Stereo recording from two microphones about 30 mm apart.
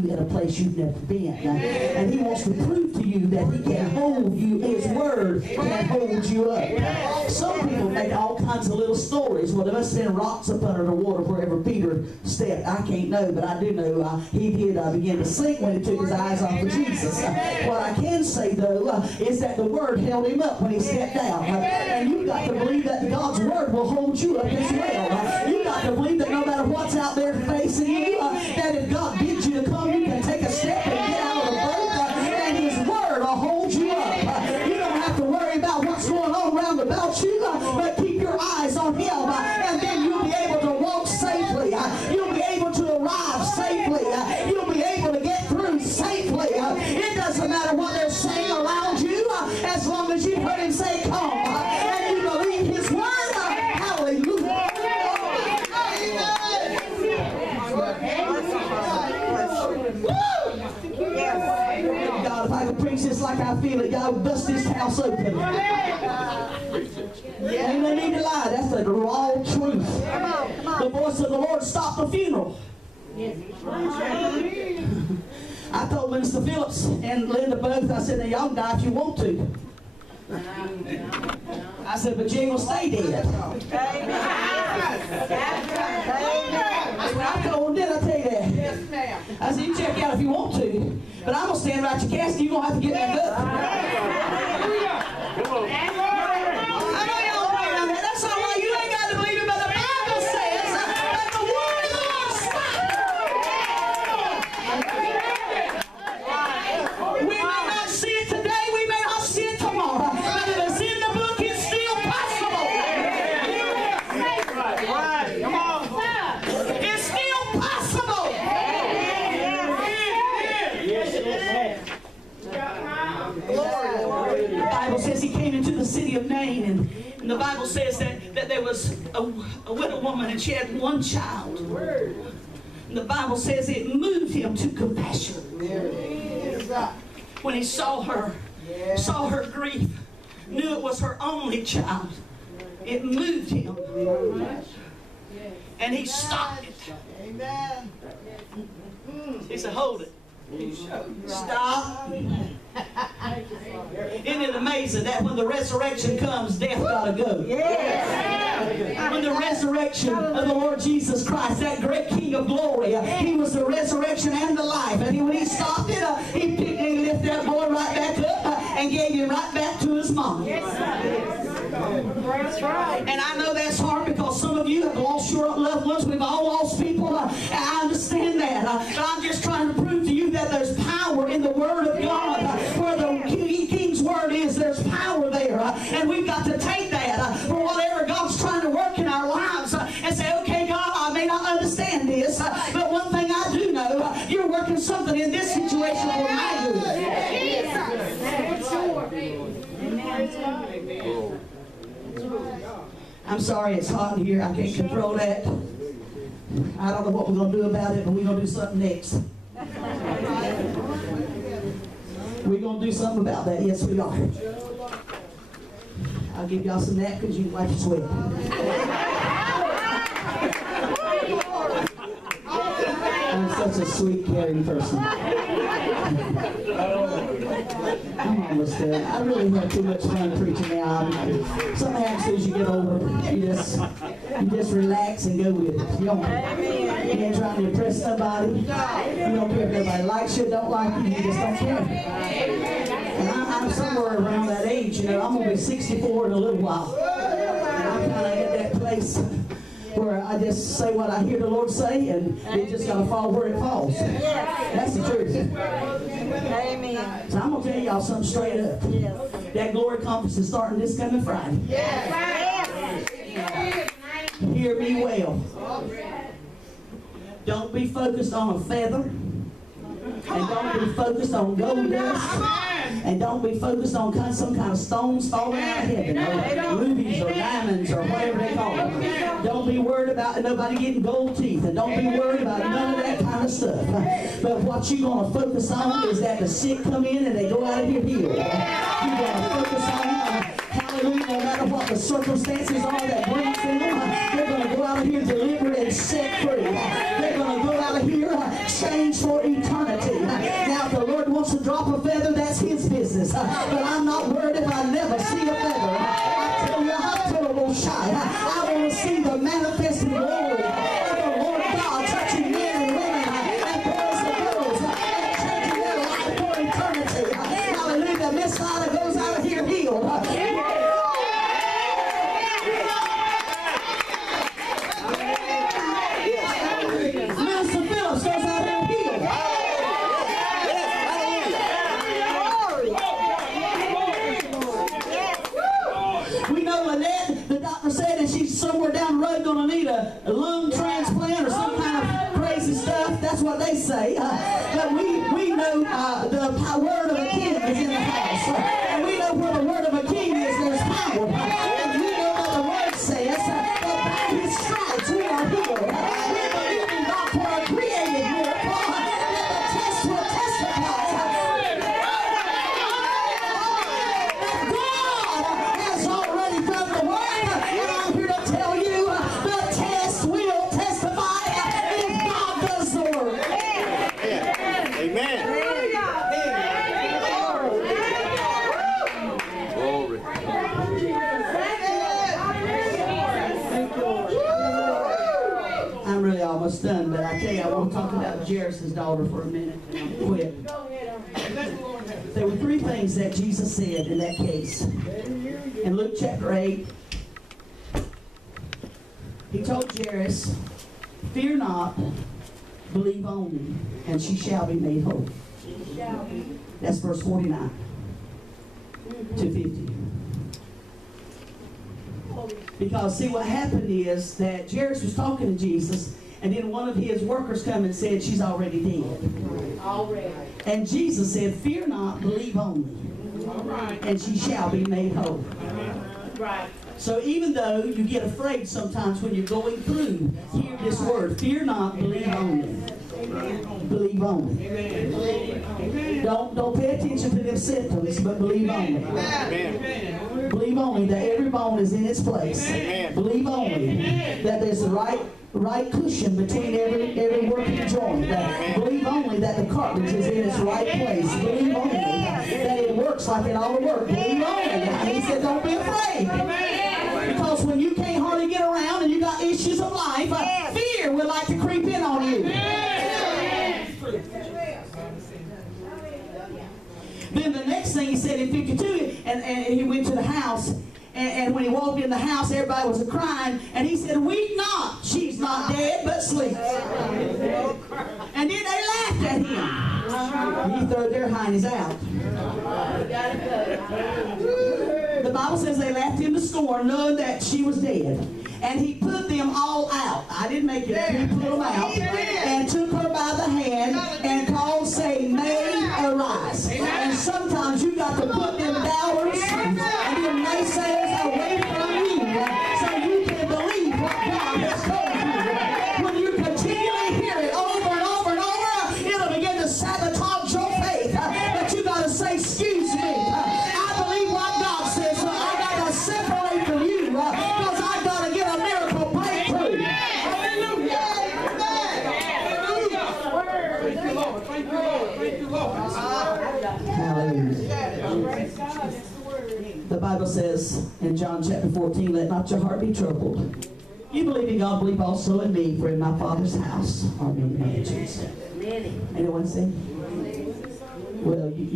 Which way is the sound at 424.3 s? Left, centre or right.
Centre.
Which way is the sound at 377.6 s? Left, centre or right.
Centre.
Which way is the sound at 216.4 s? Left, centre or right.
Centre.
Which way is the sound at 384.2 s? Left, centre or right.
Centre.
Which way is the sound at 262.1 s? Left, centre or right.
Centre.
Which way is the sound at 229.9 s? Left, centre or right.
Centre.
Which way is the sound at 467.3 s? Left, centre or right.
Centre.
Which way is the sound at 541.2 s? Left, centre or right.
Centre.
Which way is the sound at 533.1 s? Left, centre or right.
Centre.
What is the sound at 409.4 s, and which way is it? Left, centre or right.
Speech, centre.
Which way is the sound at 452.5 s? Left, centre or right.
Centre.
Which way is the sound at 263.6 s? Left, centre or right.
Centre.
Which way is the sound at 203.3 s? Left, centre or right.
Centre.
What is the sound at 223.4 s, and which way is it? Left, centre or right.
Speech, centre.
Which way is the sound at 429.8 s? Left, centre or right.
Centre.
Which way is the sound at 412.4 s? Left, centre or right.
Centre.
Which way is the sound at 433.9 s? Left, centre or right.
Centre.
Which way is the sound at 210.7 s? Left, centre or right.
Centre.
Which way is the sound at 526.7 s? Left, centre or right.
Centre.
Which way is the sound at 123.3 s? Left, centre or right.
Centre.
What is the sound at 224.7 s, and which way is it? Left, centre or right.
Speech, centre.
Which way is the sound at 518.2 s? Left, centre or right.
Centre.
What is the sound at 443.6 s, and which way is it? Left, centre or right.
Speech, centre.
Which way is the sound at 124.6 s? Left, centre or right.
Centre.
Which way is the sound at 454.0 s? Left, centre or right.
Centre.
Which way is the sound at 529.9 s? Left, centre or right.
Centre.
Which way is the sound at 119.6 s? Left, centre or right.
Centre.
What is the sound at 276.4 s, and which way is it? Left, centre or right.
Speech, centre.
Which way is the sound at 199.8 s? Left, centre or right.
Centre.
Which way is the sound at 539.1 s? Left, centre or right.
Centre.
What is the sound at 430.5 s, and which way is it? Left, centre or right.
Speech, centre.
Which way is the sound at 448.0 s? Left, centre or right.
Centre.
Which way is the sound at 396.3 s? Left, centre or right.
Centre.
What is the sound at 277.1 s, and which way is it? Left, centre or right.
A man's voice, centre.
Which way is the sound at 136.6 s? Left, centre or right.
Centre.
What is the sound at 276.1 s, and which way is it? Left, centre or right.
A man's voice, centre.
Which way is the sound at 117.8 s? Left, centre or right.
Centre.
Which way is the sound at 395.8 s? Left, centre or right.
Centre.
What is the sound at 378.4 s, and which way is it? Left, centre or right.
Chatter, centre.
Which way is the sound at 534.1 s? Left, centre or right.
Centre.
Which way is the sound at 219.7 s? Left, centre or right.
Centre.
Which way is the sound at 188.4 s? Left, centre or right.
Centre.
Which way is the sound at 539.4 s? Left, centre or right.
Centre.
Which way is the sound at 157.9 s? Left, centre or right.
Centre.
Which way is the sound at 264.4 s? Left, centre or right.
Centre.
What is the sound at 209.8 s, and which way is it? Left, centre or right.
Chatter, centre.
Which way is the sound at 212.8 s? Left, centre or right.
Centre.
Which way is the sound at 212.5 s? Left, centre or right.
Centre.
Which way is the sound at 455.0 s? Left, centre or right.
Centre.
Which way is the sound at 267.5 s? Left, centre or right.
Centre.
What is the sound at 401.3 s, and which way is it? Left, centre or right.
A woman's voice, centre.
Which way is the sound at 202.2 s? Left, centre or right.
Centre.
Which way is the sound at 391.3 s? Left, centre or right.
Centre.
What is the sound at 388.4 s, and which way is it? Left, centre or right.
A man's voice, centre.